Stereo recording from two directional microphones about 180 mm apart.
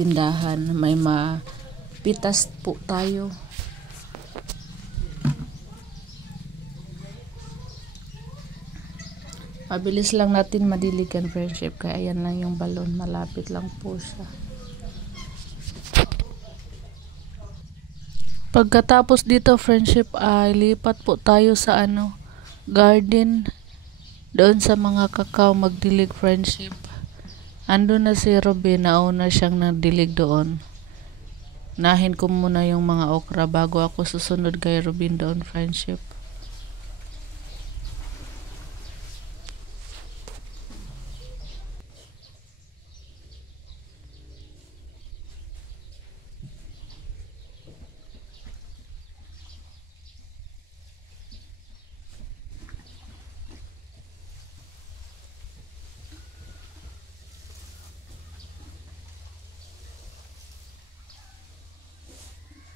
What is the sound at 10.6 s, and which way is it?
Speech, 20° right (ahead or behind).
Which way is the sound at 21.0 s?
65° right (ahead or behind).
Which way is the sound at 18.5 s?
70° right (ahead or behind).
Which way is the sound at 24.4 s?
55° right (ahead or behind).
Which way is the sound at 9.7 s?
25° right (ahead or behind).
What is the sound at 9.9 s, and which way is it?
Speech, 40° right (ahead or behind).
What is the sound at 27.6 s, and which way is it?
Speech, 60° right (ahead or behind).